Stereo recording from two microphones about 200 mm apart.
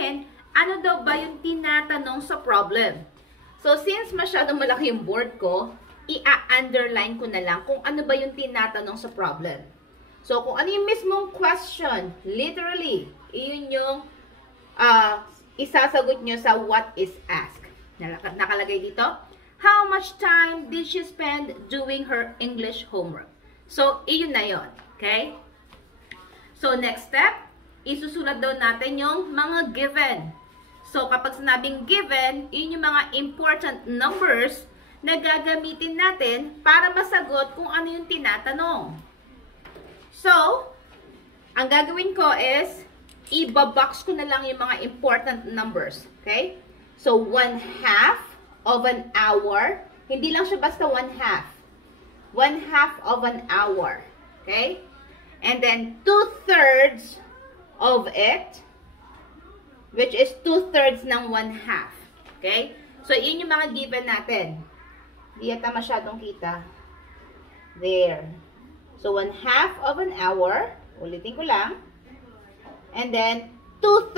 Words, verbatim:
ano daw ba yung tinatanong sa problem. So, since masyadong malaki yung board ko, i-underline ko na lang kung ano ba yung tinatanong sa problem. So, kung ano yung mismong question, literally, iyon yung uh, isasagot nyo sa what is asked. Nakalagay dito, how much time did she spend doing her English homework? So, iyon na yon. Okay? So, next step, isusulat daw natin yung mga given. So, kapag sinabing given, yun yung mga important numbers na gagamitin natin para masagot kung ano yung tinatanong. So, ang gagawin ko is, ibabox ko na lang yung mga important numbers. Okay? So, one half of an hour. Hindi lang siya basta one half. One half of an hour. Okay? And then, two-thirds of it, which is two-thirds ng one half. Okay? So, yun yung mga given natin. Hindi yata masyadong kita. There. So, one half of an hour. Ulitin ko lang. And then, two-thirds.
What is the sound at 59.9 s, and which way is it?
A woman's voice, 40° left (ahead or behind).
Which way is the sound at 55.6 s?
45° left (ahead or behind).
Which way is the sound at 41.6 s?
55° left (ahead or behind).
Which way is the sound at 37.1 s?
55° left (ahead or behind).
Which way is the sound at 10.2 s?
50° left (ahead or behind).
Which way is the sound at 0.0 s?
65° left (ahead or behind).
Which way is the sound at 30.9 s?
70° left (ahead or behind).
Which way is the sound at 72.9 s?
30° left (ahead or behind).